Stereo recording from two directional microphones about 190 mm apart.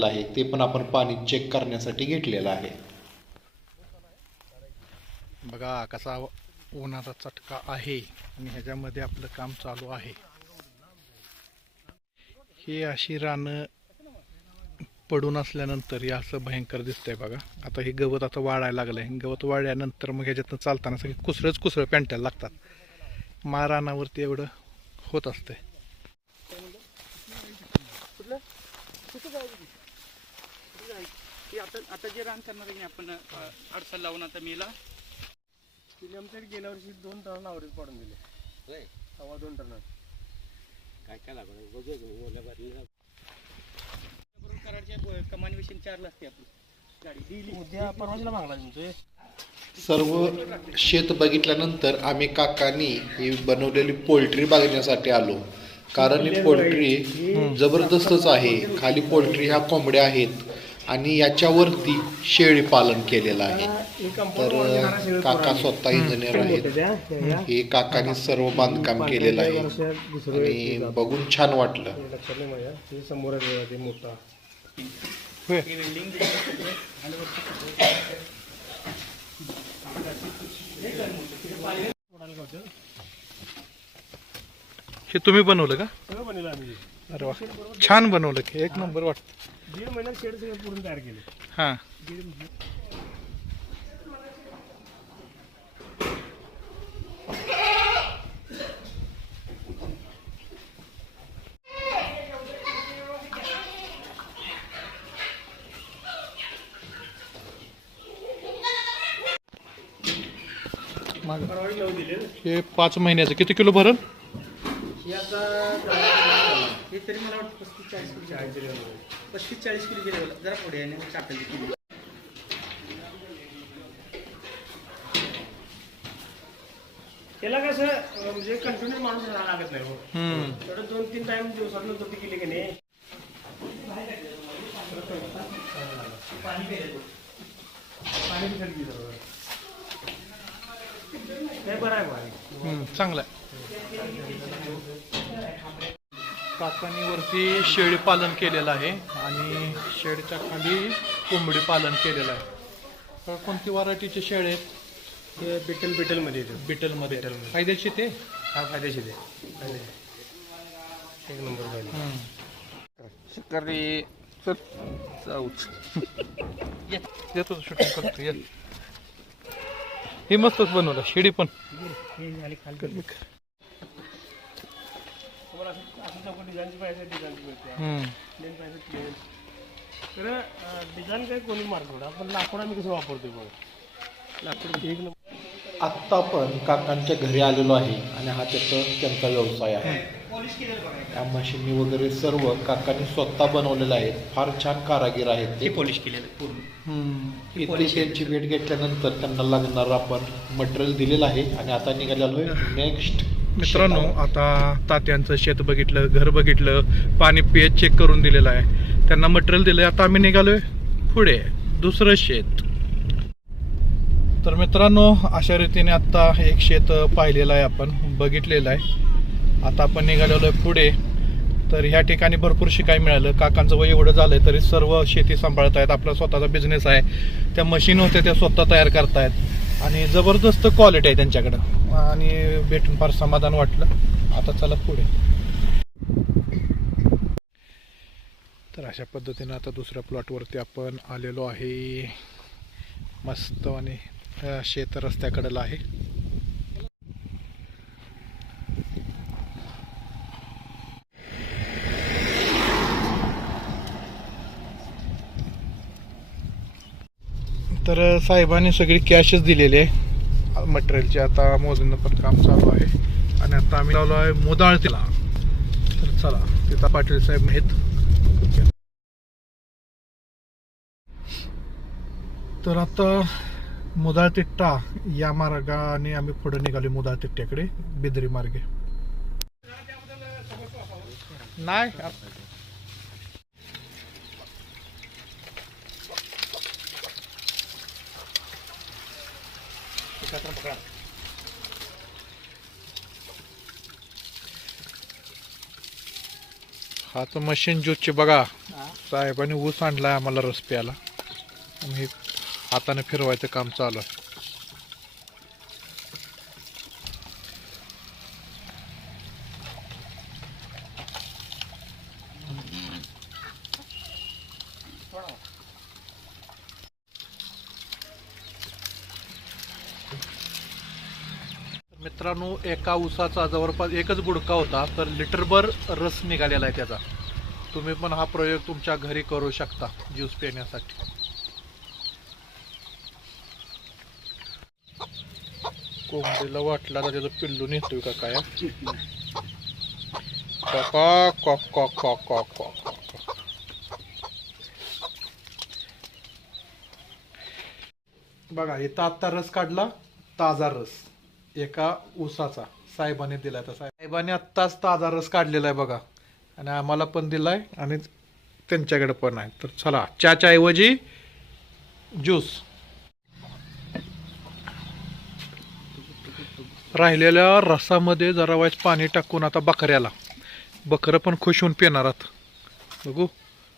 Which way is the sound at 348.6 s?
10° left (ahead or behind).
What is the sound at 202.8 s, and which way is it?
A man's voice, centre (ahead or behind).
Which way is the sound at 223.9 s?
15° left (ahead or behind).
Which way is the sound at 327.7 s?
10° left (ahead or behind).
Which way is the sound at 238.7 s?
5° left (ahead or behind).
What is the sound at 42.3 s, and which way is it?
Speech, 40° left (ahead or behind).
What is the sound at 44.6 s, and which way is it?
Speech, 35° left (ahead or behind).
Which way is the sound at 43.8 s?
Centre (ahead or behind).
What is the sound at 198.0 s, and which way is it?
A man's voice, centre (ahead or behind).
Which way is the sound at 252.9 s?
10° left (ahead or behind).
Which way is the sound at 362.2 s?
5° left (ahead or behind).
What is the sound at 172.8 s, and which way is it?
Speech, 15° right (ahead or behind).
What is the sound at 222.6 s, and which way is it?
Speech, 5° right (ahead or behind).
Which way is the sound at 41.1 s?
5° left (ahead or behind).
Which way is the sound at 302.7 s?
5° left (ahead or behind).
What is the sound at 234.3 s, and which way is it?
Speech, 30° left (ahead or behind).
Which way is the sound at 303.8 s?
5° left (ahead or behind).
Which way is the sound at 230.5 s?
20° left (ahead or behind).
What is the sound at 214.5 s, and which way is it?
Speech, 15° left (ahead or behind).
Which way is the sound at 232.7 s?
25° left (ahead or behind).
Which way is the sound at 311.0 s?
30° right (ahead or behind).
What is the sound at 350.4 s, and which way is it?
Speech, 5° left (ahead or behind).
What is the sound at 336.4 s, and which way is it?
Speech, centre (ahead or behind).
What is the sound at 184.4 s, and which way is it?
Speech, 5° right (ahead or behind).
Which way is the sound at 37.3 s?
10° right (ahead or behind).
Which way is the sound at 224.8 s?
5° right (ahead or behind).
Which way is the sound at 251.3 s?
90° right.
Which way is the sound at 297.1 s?
5° left (ahead or behind).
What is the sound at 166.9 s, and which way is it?
Speech, centre (ahead or behind).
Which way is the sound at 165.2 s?
10° left (ahead or behind).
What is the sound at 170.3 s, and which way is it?
Speech, 10° right (ahead or behind).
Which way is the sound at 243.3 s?
Centre (ahead or behind).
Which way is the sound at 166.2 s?
35° left (ahead or behind).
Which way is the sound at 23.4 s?
Centre (ahead or behind).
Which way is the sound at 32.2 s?
25° right (ahead or behind).